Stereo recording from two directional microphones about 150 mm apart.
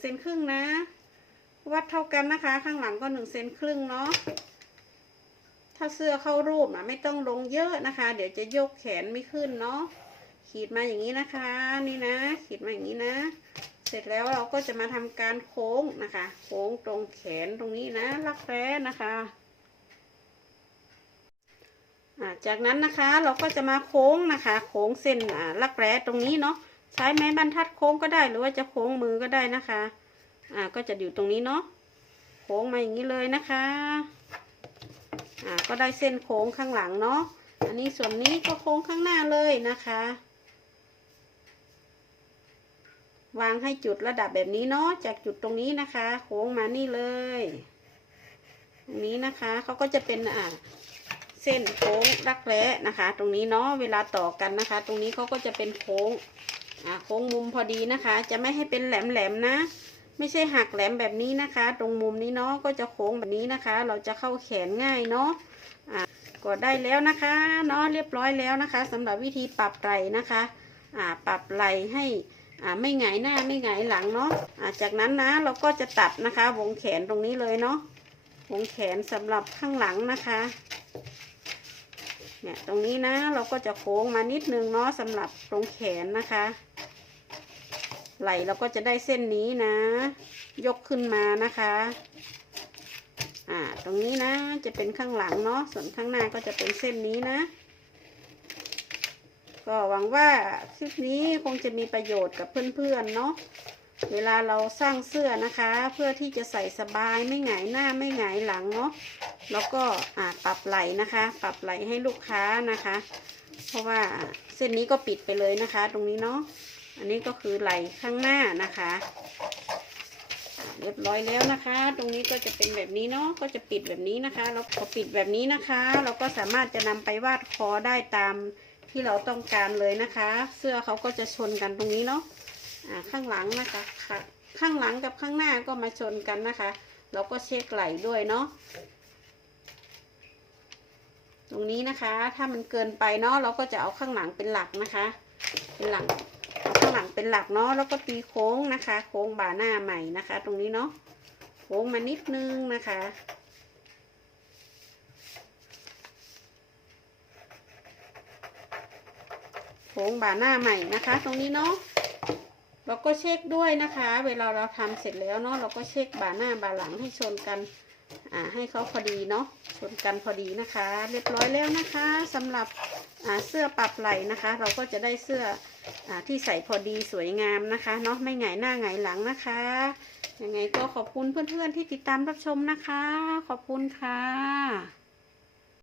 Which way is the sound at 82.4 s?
15° right (ahead or behind).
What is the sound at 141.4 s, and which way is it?
Speech, 25° right (ahead or behind).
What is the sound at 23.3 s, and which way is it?
A woman's voice, 15° right (ahead or behind).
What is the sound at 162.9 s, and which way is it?
Speech, 30° right (ahead or behind).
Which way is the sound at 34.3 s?
Centre (ahead or behind).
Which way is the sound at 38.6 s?
25° right (ahead or behind).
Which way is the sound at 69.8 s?
20° right (ahead or behind).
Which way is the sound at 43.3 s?
20° right (ahead or behind).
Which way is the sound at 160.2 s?
25° right (ahead or behind).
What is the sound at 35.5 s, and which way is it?
A woman's voice, 10° right (ahead or behind).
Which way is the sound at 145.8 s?
30° right (ahead or behind).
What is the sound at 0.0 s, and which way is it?
Speech, 15° right (ahead or behind).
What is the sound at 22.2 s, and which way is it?
A woman's voice, 25° right (ahead or behind).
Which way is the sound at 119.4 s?
Centre (ahead or behind).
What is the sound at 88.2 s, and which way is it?
A woman's voice, 20° right (ahead or behind).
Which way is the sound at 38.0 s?
10° right (ahead or behind).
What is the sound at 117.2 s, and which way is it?
Speech, 5° right (ahead or behind).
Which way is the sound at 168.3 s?
25° right (ahead or behind).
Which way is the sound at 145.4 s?
10° right (ahead or behind).